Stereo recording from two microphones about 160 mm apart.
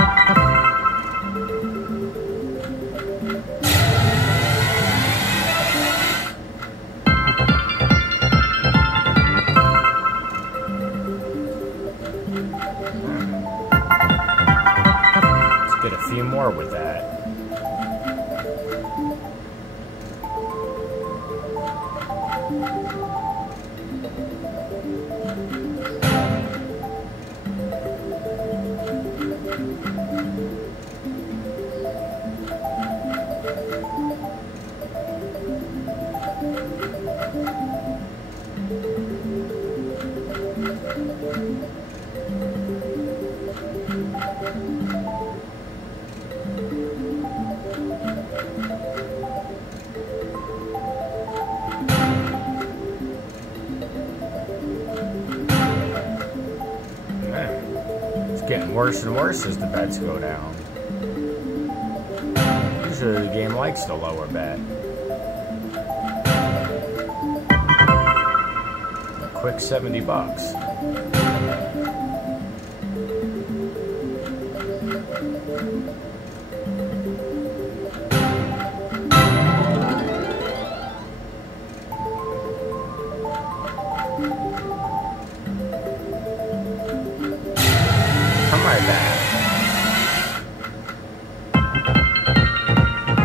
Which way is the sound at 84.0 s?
15° left (ahead or behind).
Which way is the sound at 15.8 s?
15° right (ahead or behind).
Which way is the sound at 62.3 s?
40° right (ahead or behind).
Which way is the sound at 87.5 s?
15° left (ahead or behind).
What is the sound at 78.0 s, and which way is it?
Music, 40° right (ahead or behind).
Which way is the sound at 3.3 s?
15° left (ahead or behind).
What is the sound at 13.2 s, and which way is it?
Music, 15° left (ahead or behind).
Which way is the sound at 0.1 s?
15° left (ahead or behind).